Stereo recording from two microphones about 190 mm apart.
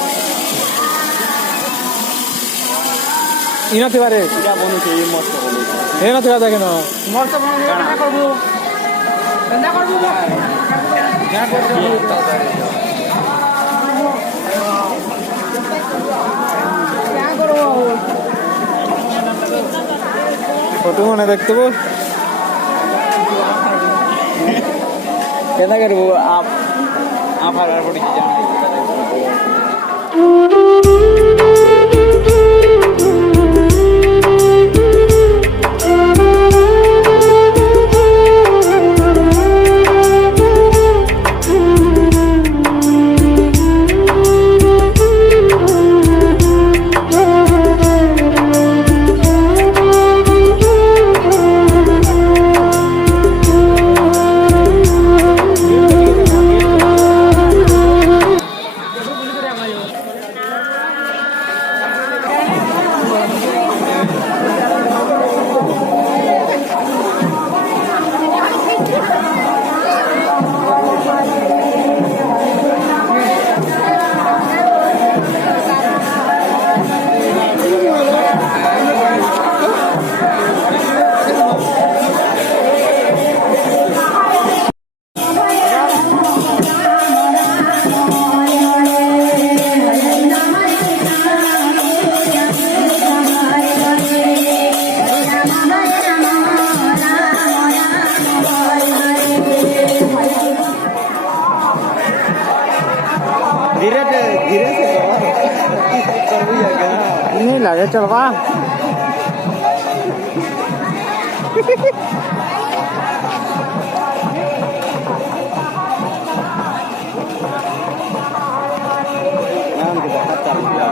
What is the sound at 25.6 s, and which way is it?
A man's voice, 20° left (ahead or behind).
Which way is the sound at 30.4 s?
Centre (ahead or behind).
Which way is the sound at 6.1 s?
30° left (ahead or behind).